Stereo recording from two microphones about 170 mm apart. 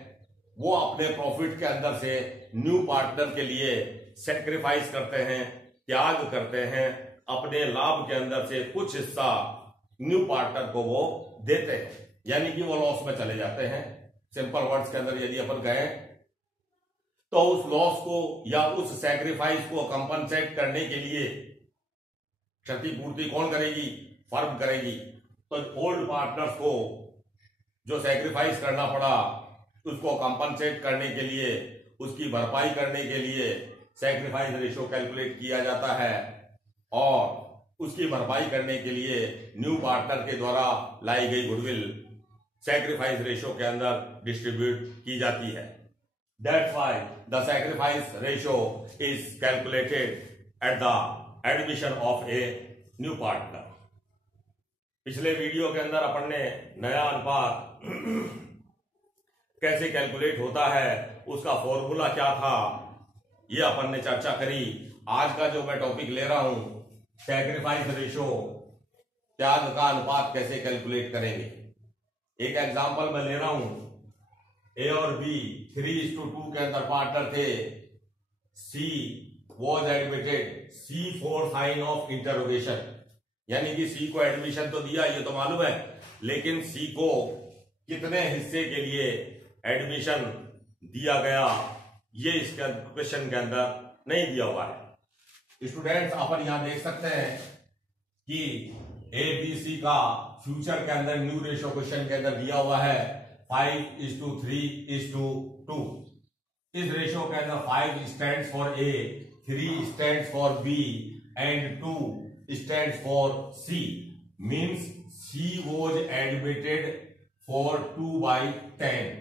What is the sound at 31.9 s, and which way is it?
A man's voice, 10° right (ahead or behind).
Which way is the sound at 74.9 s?
Centre (ahead or behind).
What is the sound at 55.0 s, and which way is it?
A man's voice, 5° left (ahead or behind).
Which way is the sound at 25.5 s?
Centre (ahead or behind).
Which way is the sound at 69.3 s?
15° right (ahead or behind).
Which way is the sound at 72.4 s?
15° right (ahead or behind).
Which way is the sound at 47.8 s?
10° right (ahead or behind).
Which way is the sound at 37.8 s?
10° right (ahead or behind).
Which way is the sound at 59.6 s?
10° left (ahead or behind).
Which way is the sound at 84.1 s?
5° right (ahead or behind).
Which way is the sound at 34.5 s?
10° right (ahead or behind).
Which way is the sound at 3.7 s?
Centre (ahead or behind).